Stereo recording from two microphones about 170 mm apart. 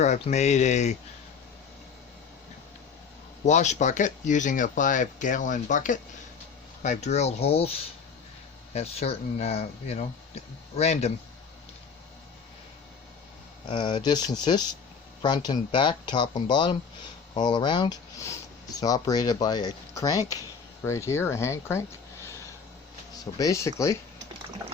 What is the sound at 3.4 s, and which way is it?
Speech, 45° left (ahead or behind).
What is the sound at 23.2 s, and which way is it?
Speech, 20° left (ahead or behind).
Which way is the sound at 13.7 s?
25° left (ahead or behind).